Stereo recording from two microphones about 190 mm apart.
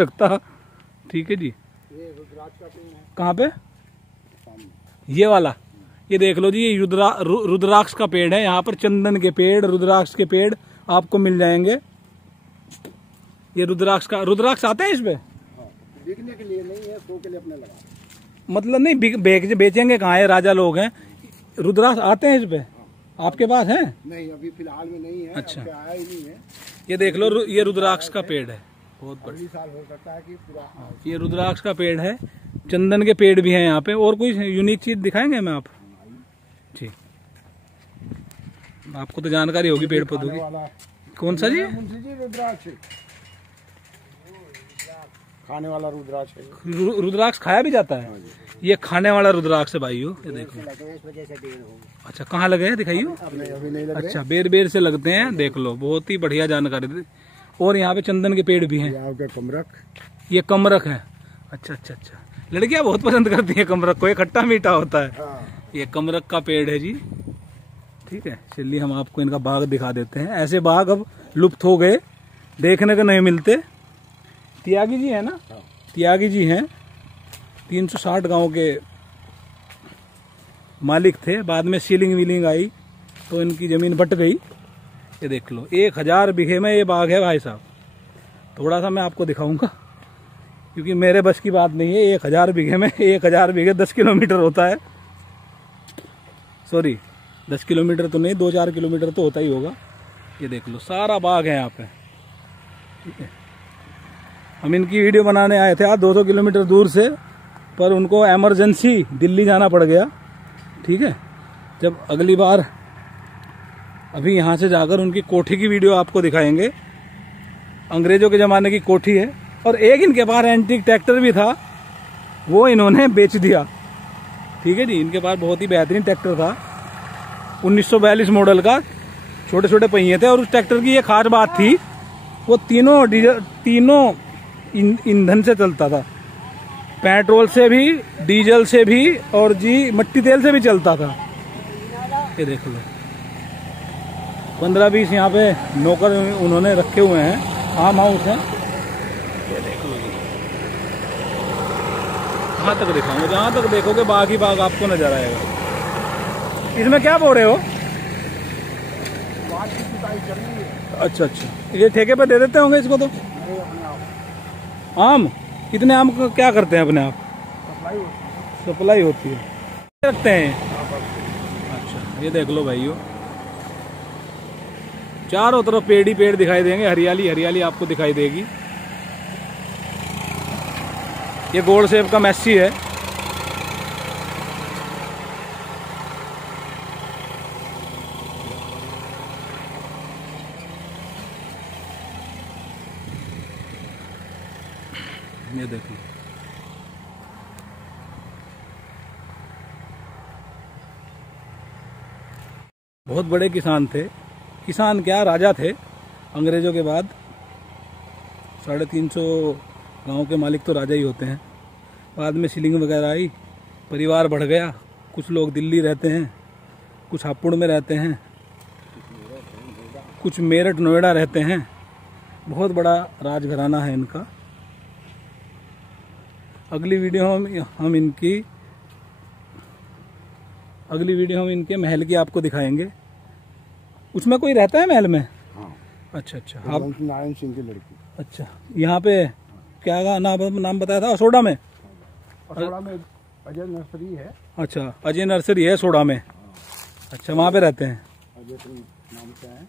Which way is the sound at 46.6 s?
10° right (ahead or behind).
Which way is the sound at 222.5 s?
10° left (ahead or behind).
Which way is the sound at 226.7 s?
10° left (ahead or behind).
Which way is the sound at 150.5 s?
55° right (ahead or behind).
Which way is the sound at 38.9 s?
10° right (ahead or behind).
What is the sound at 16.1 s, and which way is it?
Speech, 50° left (ahead or behind).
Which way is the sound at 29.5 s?
50° left (ahead or behind).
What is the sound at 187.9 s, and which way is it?
Vehicle, 40° left (ahead or behind).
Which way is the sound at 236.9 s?
45° left (ahead or behind).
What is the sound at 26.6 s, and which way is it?
Speech, 5° left (ahead or behind).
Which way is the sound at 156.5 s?
15° left (ahead or behind).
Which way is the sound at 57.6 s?
20° right (ahead or behind).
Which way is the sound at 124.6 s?
10° left (ahead or behind).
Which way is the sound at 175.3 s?
Centre (ahead or behind).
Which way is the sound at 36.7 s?
10° left (ahead or behind).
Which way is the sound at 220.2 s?
10° left (ahead or behind).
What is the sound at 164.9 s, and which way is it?
Speech, 25° left (ahead or behind).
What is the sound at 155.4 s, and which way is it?
Vehicle, 15° left (ahead or behind).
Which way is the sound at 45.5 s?
40° right (ahead or behind).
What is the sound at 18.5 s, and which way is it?
A man's voice, 15° left (ahead or behind).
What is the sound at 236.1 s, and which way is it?
Speech, centre (ahead or behind).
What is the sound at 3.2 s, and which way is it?
A man's voice, 20° left (ahead or behind).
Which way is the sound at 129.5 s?
15° left (ahead or behind).